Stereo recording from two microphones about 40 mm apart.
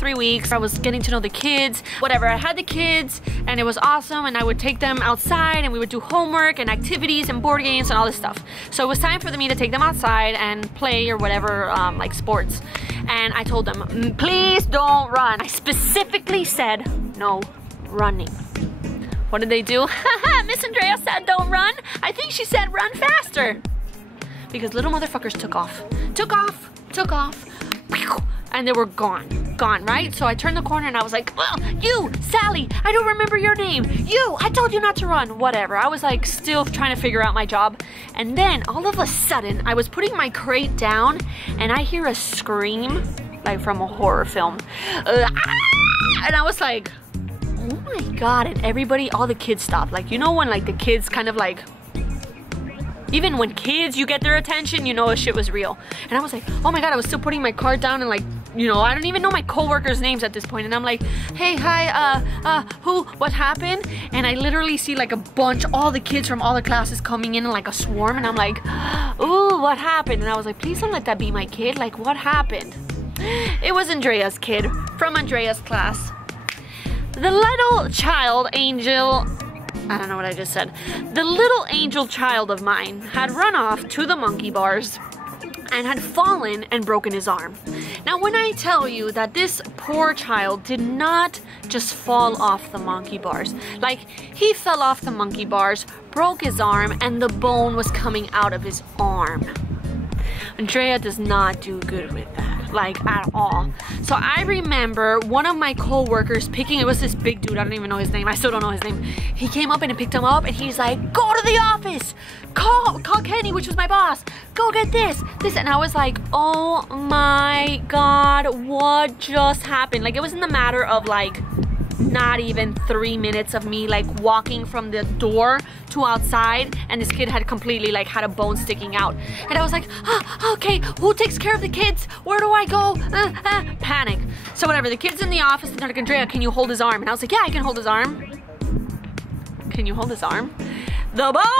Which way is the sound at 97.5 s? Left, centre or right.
Centre.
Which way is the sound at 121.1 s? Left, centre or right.
Centre.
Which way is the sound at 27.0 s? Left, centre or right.
Centre.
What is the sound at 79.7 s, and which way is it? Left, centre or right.
Speech, centre.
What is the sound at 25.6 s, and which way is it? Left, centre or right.
Speech, centre.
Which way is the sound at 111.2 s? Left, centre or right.
Centre.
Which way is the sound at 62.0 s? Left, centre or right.
Centre.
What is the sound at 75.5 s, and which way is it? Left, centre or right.
Speech, centre.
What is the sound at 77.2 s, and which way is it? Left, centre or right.
Speech, centre.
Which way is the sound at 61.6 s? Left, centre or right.
Left.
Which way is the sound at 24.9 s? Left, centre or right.
Centre.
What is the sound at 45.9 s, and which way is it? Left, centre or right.
Music, centre.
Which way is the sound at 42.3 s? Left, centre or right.
Centre.